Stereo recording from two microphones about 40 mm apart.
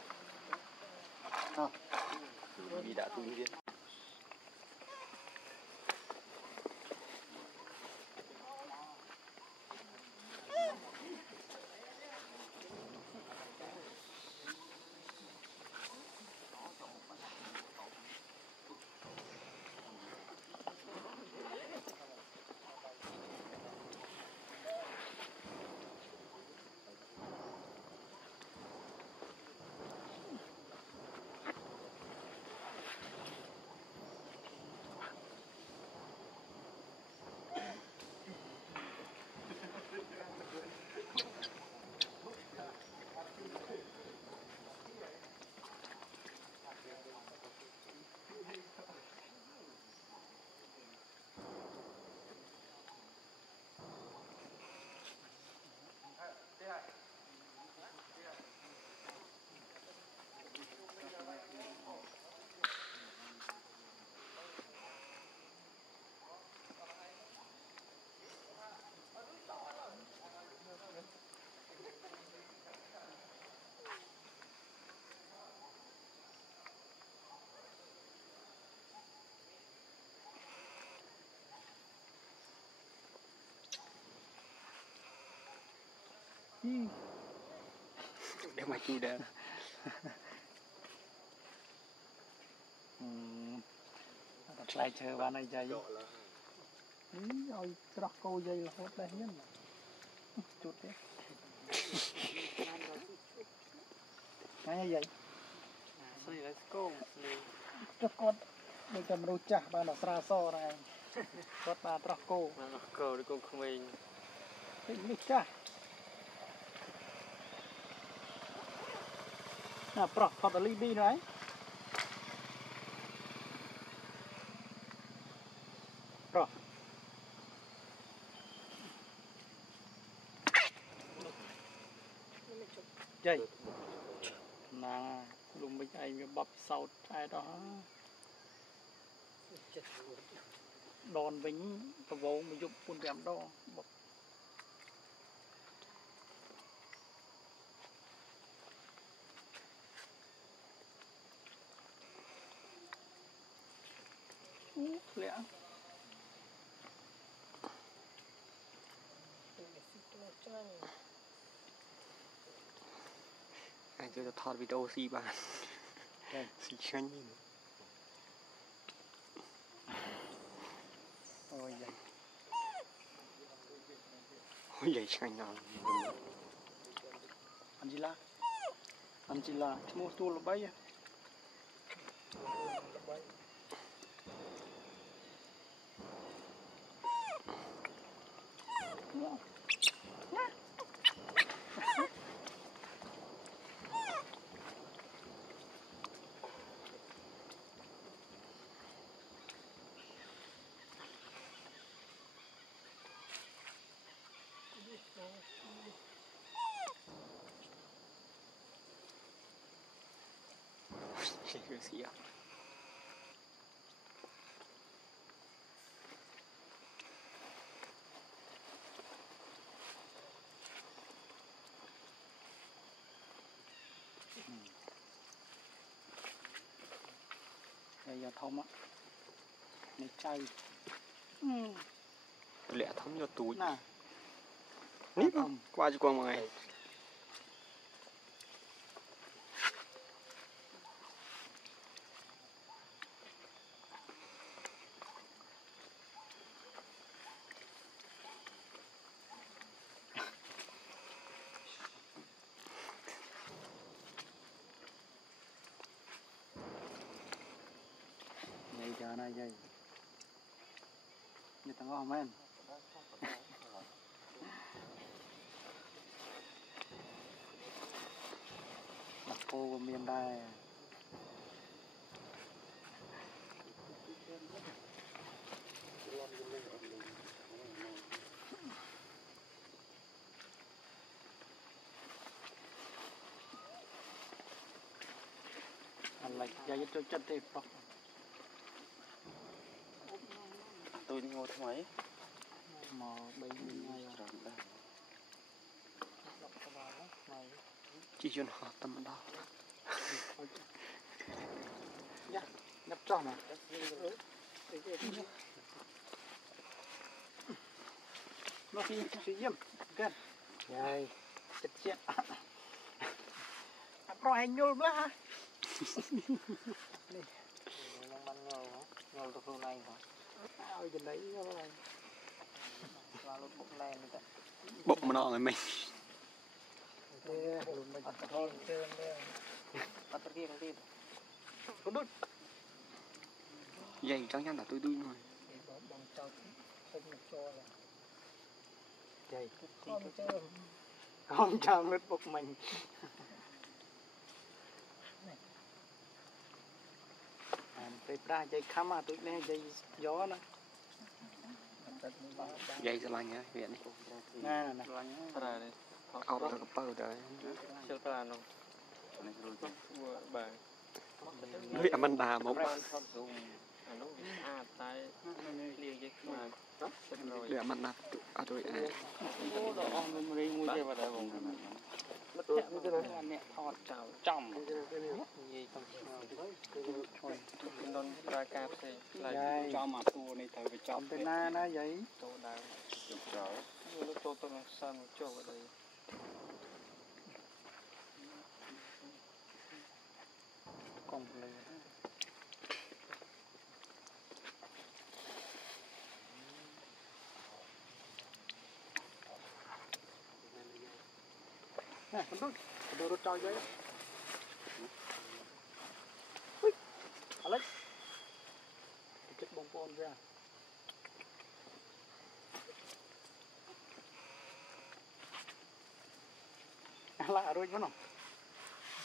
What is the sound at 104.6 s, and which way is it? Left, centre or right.
Speech, left.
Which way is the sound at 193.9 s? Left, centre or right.
Centre.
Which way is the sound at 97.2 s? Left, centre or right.
Left.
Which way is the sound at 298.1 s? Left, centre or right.
Right.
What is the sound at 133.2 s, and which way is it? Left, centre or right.
Speech, left.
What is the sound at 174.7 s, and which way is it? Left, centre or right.
Speech, centre.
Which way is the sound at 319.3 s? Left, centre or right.
Centre.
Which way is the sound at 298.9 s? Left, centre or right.
Centre.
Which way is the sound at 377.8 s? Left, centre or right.
Left.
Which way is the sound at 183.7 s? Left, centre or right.
Centre.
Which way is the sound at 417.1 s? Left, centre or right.
Left.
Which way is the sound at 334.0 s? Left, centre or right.
Centre.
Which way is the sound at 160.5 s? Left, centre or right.
Centre.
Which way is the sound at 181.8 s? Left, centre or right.
Centre.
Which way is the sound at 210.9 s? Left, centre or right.
Centre.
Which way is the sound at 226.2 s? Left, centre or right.
Right.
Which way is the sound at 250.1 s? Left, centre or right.
Left.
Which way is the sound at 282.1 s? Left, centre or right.
Left.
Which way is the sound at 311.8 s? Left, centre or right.
Left.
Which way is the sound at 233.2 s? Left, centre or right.
Centre.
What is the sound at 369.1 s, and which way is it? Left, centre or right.
Speech, left.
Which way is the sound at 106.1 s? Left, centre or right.
Left.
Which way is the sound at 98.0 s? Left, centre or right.
Left.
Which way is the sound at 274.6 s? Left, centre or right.
Left.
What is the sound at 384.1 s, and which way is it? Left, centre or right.
Speech, left.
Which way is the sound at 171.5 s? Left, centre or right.
Centre.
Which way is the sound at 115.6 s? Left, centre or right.
Right.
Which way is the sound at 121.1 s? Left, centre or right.
Centre.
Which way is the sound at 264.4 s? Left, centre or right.
Left.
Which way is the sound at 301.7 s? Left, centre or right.
Centre.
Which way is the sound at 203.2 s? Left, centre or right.
Right.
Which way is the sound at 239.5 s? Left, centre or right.
Left.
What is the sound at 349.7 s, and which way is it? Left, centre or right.
Speech, left.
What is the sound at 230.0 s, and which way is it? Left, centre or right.
Speech, centre.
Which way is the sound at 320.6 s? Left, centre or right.
Left.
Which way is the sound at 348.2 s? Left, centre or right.
Left.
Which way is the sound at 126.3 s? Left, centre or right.
Left.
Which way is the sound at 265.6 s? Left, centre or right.
Left.